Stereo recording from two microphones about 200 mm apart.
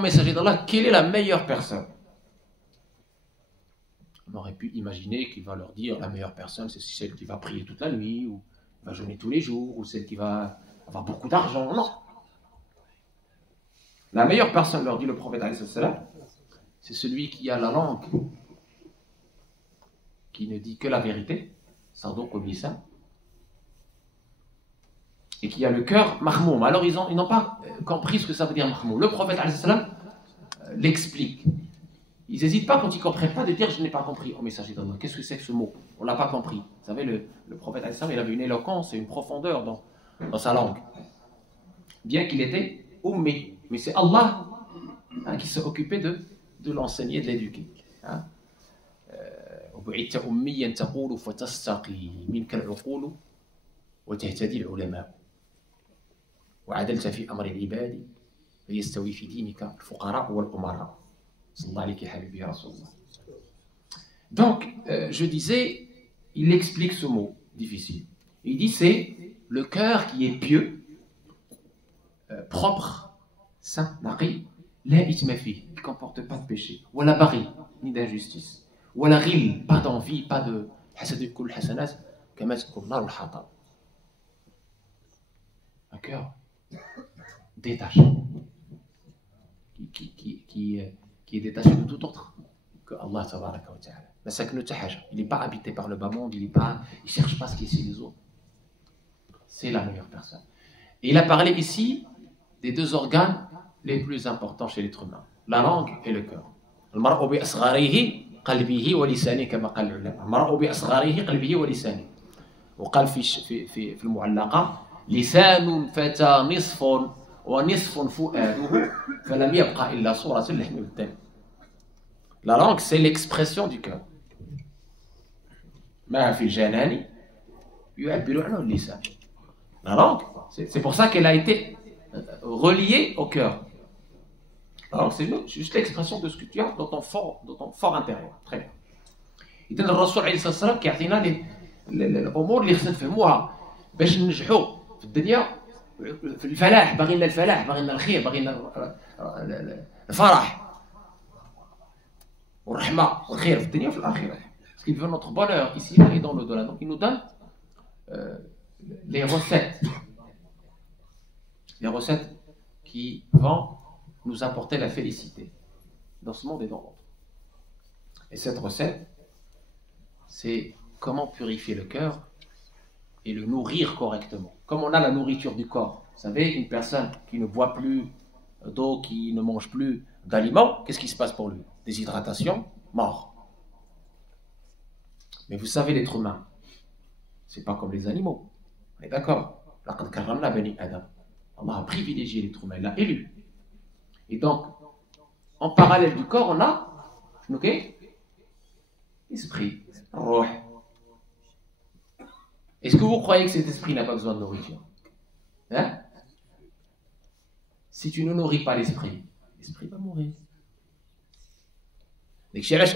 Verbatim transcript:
Messager d'Allah, quelle est la meilleure personne? On aurait pu imaginer qu'il va leur dire la meilleure personne, c'est celle qui va prier toute la nuit, ou va jeûner tous les jours, ou celle qui va avoir beaucoup d'argent. Non. La meilleure personne, leur dit le prophète, c'est celui qui a la langue, qui ne dit que la vérité, Sadoq al-Lisan, et qui a le cœur mahmoum. Alors ils n'ont ils pas compris ce que ça veut dire mahmoum. Le prophète euh, l'explique. Ils n'hésitent pas quand ils ne comprennent pas de dire je n'ai pas compris au messager d'Allah. Qu'est-ce que c'est que ce mot? On ne l'a pas compris. Vous savez, le, le prophète il avait une éloquence et une profondeur dans, dans sa langue. Bien qu'il était ummi. Mais c'est Allah hein, qui s'est occupé de, de l'enseigner, de l'éduquer. Hein. وتهتدي العلماء وعدلت في أمر العباد فيستوي في دينك الفقراء والأمراء صلى الله عليك يا حبيبي يا رسول الله. Donc, euh, je disais, il explique ce mot difficile. Il dit c'est le cœur qui est pieux, euh, propre, saint, naqi, la ithma fi, qui ne comporte pas de péché, ou la bari, ni d'injustice, ou la ghil, pas d'envie, pas de hasad kul hasanat, kama taqul nar al-hatab. Un cœur détaché, qui, qui, qui, qui est détaché de tout autre que Allah tabaraka wa ta'ala. Il n'est pas habité par le bas monde, il ne cherche pas ce qui est chez les autres. C'est la meilleure personne. Et il a parlé ici des deux organes les plus importants chez l'être humain, la langue et le cœur. المرء بأصغاره قلبه ولسانه كما قال العلماء. المرء بأصغاره قلبه ولسانه. وقال في في في في المعلقة لسان فتى نصف ونصف فؤاده فلم يبقى إلا صورة اللحم والدم. La langue, c'est l'expression du cœur. ما في الجنان يعبر عنه اللسان. La langue, c'est pour ça qu'elle a été reliée au cœur. La langue, c'est juste l'expression de ce que tu as dans ton fort, dans ton fort intérieur. Très bien. إذن الرسول عليه الصلاة والسلام كيعطينا الأمور اللي خصنا نفهموها باش ننجحوا في الدنيا في الفلاح. باغي لنا الفلاح، باغي لنا الخير، باغي لنا الفرح والرحمة والخير في الدنيا وفي الآخرة. Parce qu'il veut notre bonheur ici et dans l'au-delà. Donc il nous donne euh, les recettes, les recettes qui vont nous apporter la félicité dans ce monde et dans l'autre. Et cette recette, c'est comment purifier le cœur et le nourrir correctement. Comme on a la nourriture du corps. Vous savez, une personne qui ne boit plus d'eau, qui ne mange plus d'aliments, qu'est-ce qui se passe pour lui? Déshydratation, mort. Mais vous savez, l'être humain, c'est pas comme les animaux. On est d'accord? Allah a privilégié l'être humain, il l'a élu. Et donc, en parallèle du corps, on a okay, esprit, roh. Est-ce que vous croyez que cet esprit n'a pas besoin de nourriture? Hein? Si tu ne nourris pas l'esprit, l'esprit va mourir.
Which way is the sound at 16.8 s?
5° right (ahead or behind).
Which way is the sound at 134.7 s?
5° right (ahead or behind).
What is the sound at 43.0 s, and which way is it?
A man's voice, 10° right (ahead or behind).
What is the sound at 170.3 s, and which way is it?
Speech, 5° right (ahead or behind).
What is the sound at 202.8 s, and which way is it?
A man's voice, 5° right (ahead or behind).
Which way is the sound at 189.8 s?
Centre (ahead or behind).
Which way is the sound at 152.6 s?
5° left (ahead or behind).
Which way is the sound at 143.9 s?
5° right (ahead or behind).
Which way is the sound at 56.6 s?
Centre (ahead or behind).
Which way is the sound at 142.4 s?
10° right (ahead or behind).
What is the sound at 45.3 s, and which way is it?
Speech, 10° right (ahead or behind).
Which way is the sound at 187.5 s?
10° right (ahead or behind).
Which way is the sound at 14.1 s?
5° right (ahead or behind).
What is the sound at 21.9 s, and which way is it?
Speech, 5° right (ahead or behind).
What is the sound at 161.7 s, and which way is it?
Speech, 5° right (ahead or behind).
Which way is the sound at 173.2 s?
5° right (ahead or behind).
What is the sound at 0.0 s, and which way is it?
Speech, 5° right (ahead or behind).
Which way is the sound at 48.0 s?
Centre (ahead or behind).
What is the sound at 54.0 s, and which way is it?
Speech, centre (ahead or behind).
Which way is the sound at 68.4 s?
5° right (ahead or behind).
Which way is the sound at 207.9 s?
15° right (ahead or behind).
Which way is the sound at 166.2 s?
10° right (ahead or behind).